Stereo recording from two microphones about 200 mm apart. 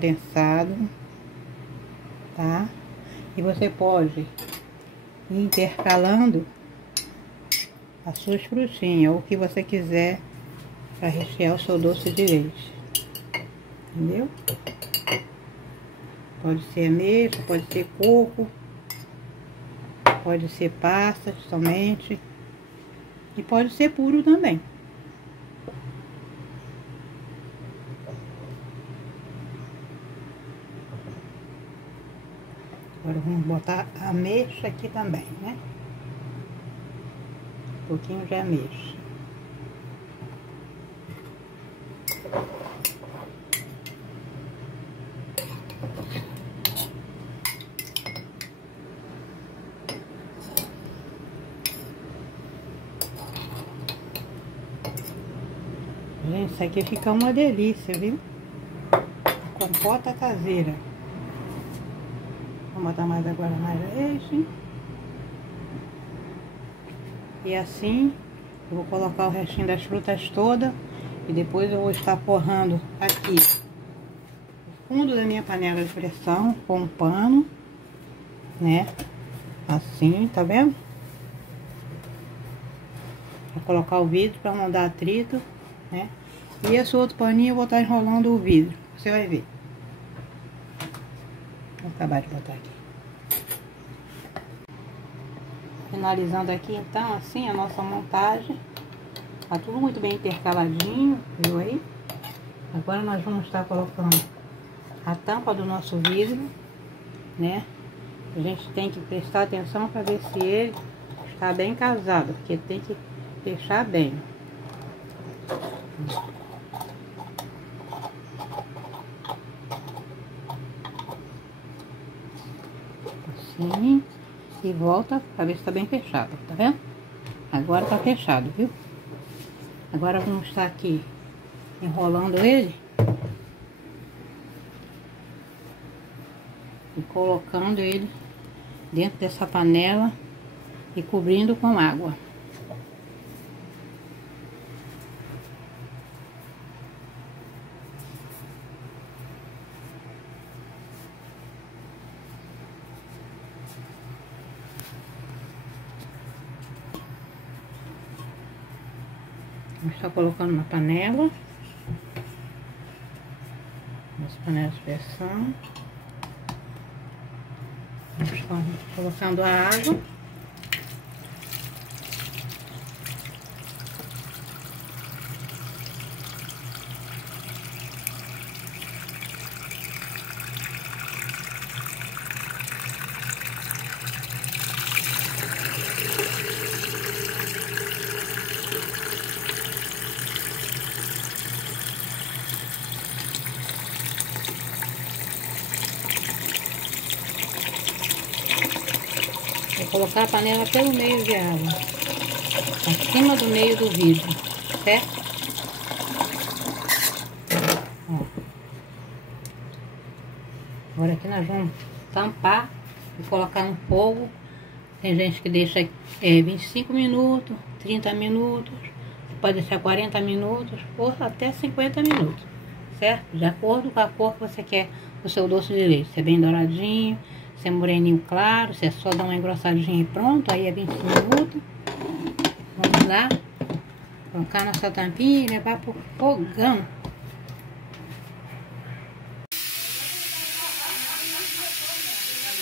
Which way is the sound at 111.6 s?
20° right (ahead or behind).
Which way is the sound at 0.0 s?
55° right (ahead or behind).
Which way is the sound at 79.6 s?
50° right (ahead or behind).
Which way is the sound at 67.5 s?
45° right (ahead or behind).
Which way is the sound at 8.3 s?
45° right (ahead or behind).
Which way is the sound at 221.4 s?
30° right (ahead or behind).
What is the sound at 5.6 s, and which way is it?
Speech, 50° right (ahead or behind).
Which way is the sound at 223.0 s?
35° right (ahead or behind).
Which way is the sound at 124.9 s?
30° right (ahead or behind).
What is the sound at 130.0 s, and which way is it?
Speech, 40° right (ahead or behind).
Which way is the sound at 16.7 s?
55° right (ahead or behind).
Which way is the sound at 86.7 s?
50° right (ahead or behind).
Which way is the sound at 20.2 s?
50° right (ahead or behind).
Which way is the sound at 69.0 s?
40° right (ahead or behind).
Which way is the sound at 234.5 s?
50° right (ahead or behind).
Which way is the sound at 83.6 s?
35° right (ahead or behind).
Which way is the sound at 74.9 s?
50° right (ahead or behind).